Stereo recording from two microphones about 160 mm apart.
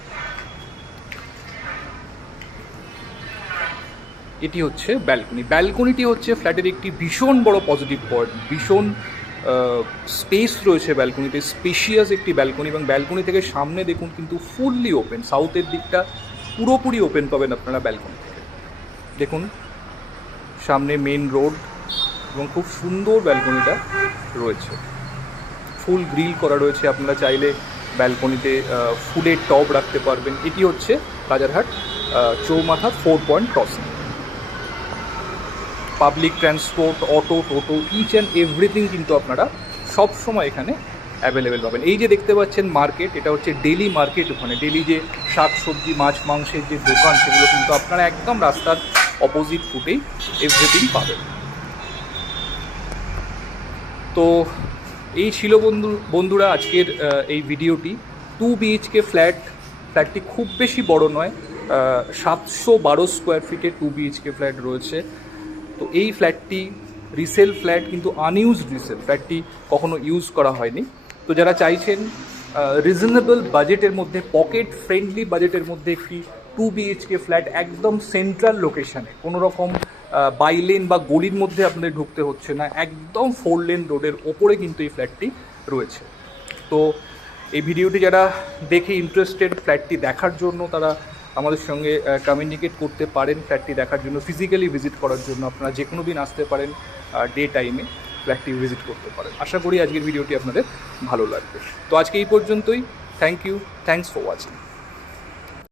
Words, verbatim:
এটি হচ্ছে ব্যালকনি। ব্যালকনিটি হচ্ছে ফ্ল্যাটের একটি ভীষণ বড় পজিটিভ পয়েন্ট। ভীষণ স্পেস রয়েছে ব্যালকনিতে, স্পেশিয়াস একটি ব্যালকনি, এবং ব্যালকনি থেকে সামনে দেখুন কিন্তু ফুললি ওপেন, সাউথের দিকটা পুরোপুরি ওপেন পাবেন আপনারা ব্যালকনি থেকে। দেখুন সামনে মেন রোড এবং খুব সুন্দর ব্যালকনিটা রয়েছে, ফুল গ্রিল করা রয়েছে। আপনারা চাইলে ব্যালকনিতে ফুলের টব রাখতে পারবেন। এটি হচ্ছে রাজারহাট চৌমাথা four point crossing. Public transport, auto, toto, each and everything কিন্তু আপনারা সবসময় এখানে অ্যাভেলেবেল পাবেন। এই যে দেখতে পাচ্ছেন মার্কেট, এটা হচ্ছে ডেলি মার্কেট। ওখানে ডেলি যে শাক সবজি মাছ মাংসের যে দোকান, সেগুলো কিন্তু আপনারা একদম রাস্তার অপোজিট ফুটেই এভরিথিং পাবেন। তো এই ছিল বন্ধু বন্ধুরা আজকের এই ভিডিওটি। টু বিএইচকে ফ্ল্যাট, ফ্ল্যাটটি খুব বেশি বড় নয়, সাতশো বারো স্কোয়ার ফিটের টু বিএইচকে ফ্ল্যাট রয়েছে। তো এই ফ্ল্যাটটি রিসেল ফ্ল্যাট, কিন্তু আনইউজড রিসেল, ফ্ল্যাটটি কখনো ইউজ করা হয়নি। তো যারা চাইছেন রিজনেবল বাজেটের মধ্যে, পকেট ফ্রেন্ডলি বাজেটের মধ্যে একটি টু বিএইচকে ফ্ল্যাট একদম সেন্ট্রাল লোকেশানে, কোনো রকম বাইলেন বা গলির মধ্যে আপনাদের ঢুকতে হচ্ছে না, একদম ফোর লেন রোডের ওপরে কিন্তু এই ফ্ল্যাটটি রয়েছে। তো এই ভিডিওটি যারা দেখে ইন্টারেস্টেড ফ্ল্যাটটি দেখার জন্য, তারা আমাদের সঙ্গে কমিউনিকেট করতে পারেন ফ্ল্যাটটি দেখার জন্য, ফিজিক্যালি ভিজিট করার জন্য। আপনারা যে কোনো দিন আসতে পারেন, ডে টাইমে ফ্ল্যাটটি ভিজিট করতে পারেন। আশা করি আজকের ভিডিওটি আপনাদের ভালো লাগবে। তো আজকে এই পর্যন্তই। Thank you, thanks for watching.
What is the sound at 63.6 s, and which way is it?
A man's voice, 15° right (ahead or behind).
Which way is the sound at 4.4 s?
5° right (ahead or behind).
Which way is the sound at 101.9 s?
Centre (ahead or behind).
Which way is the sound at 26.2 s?
5° right (ahead or behind).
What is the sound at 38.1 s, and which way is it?
Speech, 10° right (ahead or behind).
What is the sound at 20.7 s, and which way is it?
Speech, 10° right (ahead or behind).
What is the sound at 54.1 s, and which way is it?
Speech, centre (ahead or behind).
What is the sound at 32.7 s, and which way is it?
Speech, centre (ahead or behind).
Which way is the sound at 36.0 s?
5° right (ahead or behind).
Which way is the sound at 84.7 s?
10° right (ahead or behind).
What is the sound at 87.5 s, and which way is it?
A man's voice, centre (ahead or behind).